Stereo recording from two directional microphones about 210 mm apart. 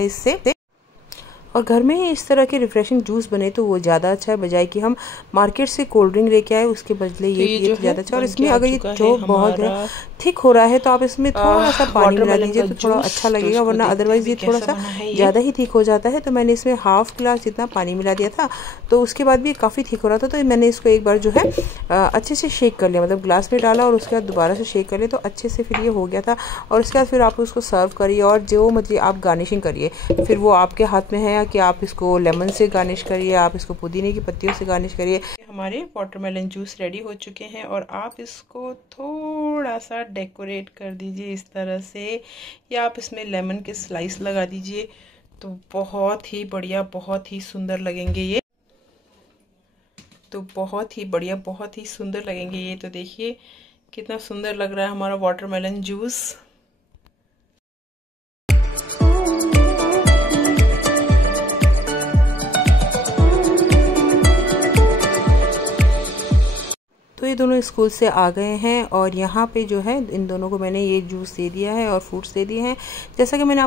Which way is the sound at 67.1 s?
15° left (ahead or behind).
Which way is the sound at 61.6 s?
5° right (ahead or behind).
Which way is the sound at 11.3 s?
5° left (ahead or behind).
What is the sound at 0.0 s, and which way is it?
Speech, 15° left (ahead or behind).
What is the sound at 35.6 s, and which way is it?
Speech, 5° left (ahead or behind).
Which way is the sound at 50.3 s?
Centre (ahead or behind).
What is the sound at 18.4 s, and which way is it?
Speech, 15° left (ahead or behind).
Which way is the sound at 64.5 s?
10° right (ahead or behind).